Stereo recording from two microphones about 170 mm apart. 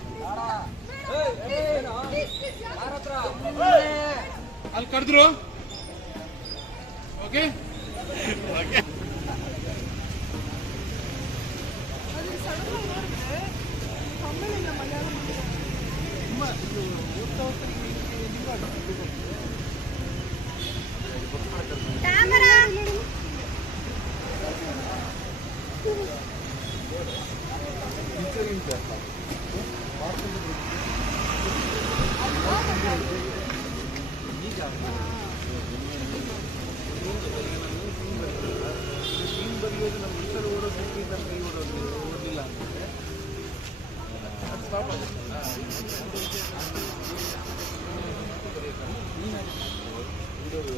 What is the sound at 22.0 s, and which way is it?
Vehicle, 50° left (ahead or behind).